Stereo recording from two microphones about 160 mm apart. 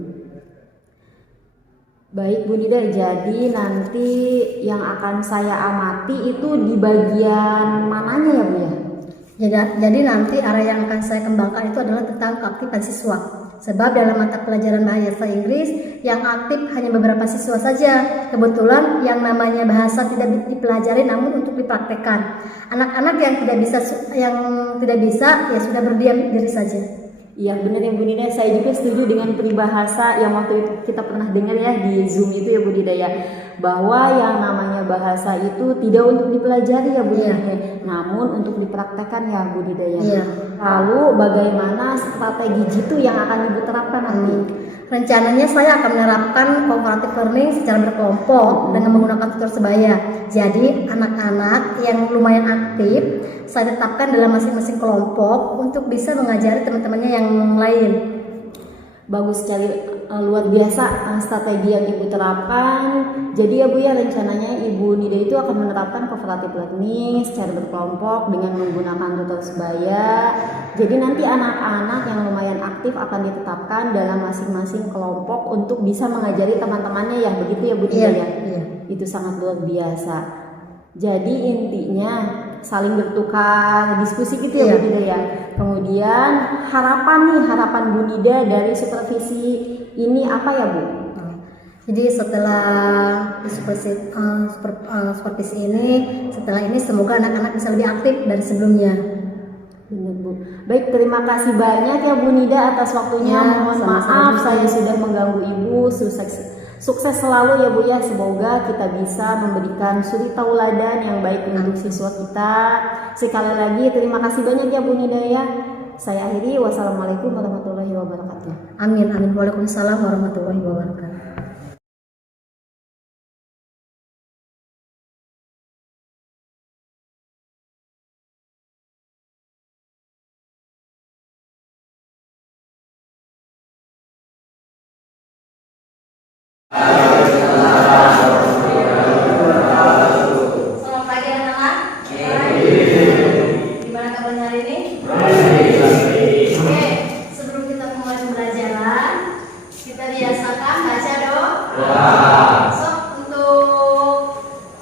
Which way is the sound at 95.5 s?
20° left (ahead or behind).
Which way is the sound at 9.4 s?
20° left (ahead or behind).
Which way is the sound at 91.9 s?
20° left (ahead or behind).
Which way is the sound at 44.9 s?
20° left (ahead or behind).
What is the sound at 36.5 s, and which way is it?
A woman's voice, 25° right (ahead or behind).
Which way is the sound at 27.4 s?
30° right (ahead or behind).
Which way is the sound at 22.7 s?
20° left (ahead or behind).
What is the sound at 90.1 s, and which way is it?
A woman's voice, 25° right (ahead or behind).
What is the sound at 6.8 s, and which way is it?
A woman's voice, 25° right (ahead or behind).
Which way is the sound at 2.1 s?
25° right (ahead or behind).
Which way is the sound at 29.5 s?
25° right (ahead or behind).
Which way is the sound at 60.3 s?
25° right (ahead or behind).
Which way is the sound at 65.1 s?
25° right (ahead or behind).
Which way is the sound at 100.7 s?
25° right (ahead or behind).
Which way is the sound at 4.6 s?
25° right (ahead or behind).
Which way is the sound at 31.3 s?
25° right (ahead or behind).